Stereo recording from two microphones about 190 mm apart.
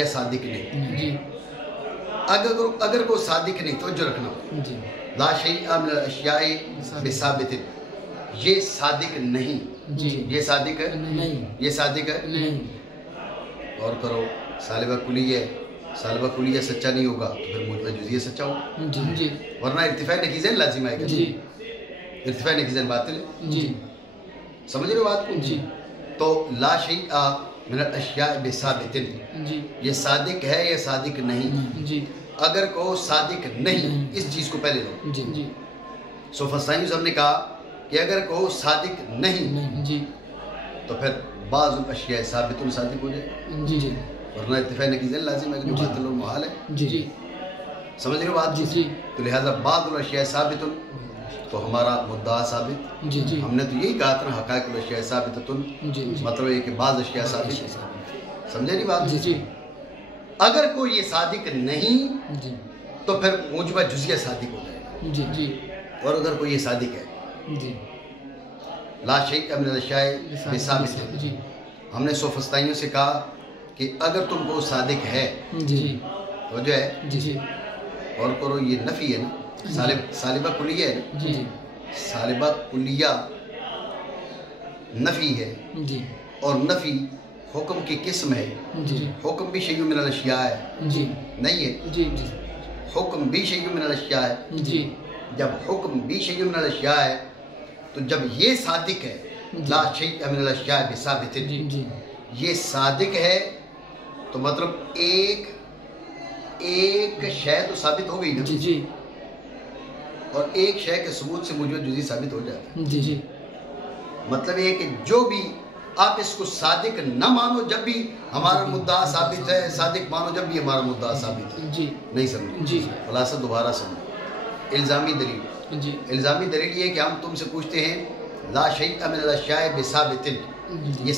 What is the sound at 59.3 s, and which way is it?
A man's voice, 25° right (ahead or behind).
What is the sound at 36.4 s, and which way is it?
A man's voice, centre (ahead or behind).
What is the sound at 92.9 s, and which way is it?
A man's voice, centre (ahead or behind).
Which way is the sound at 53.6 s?
Centre (ahead or behind).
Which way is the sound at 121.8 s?
25° right (ahead or behind).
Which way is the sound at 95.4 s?
5° right (ahead or behind).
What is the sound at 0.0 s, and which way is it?
A man's voice, centre (ahead or behind).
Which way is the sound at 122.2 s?
Centre (ahead or behind).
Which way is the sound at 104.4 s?
Centre (ahead or behind).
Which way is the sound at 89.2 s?
Centre (ahead or behind).